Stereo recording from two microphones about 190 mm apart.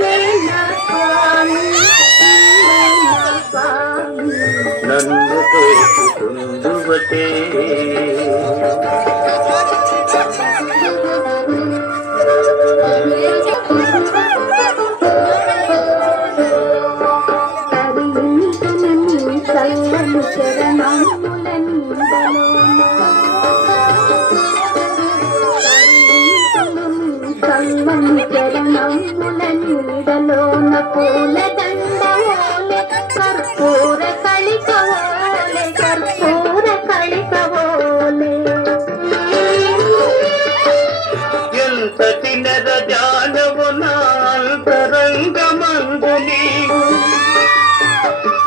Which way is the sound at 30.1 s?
20° left (ahead or behind).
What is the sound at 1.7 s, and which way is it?
Cat, 25° right (ahead or behind).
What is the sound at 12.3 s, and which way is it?
Music, 20° left (ahead or behind).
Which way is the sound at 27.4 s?
20° left (ahead or behind).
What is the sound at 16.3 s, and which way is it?
Music, 15° left (ahead or behind).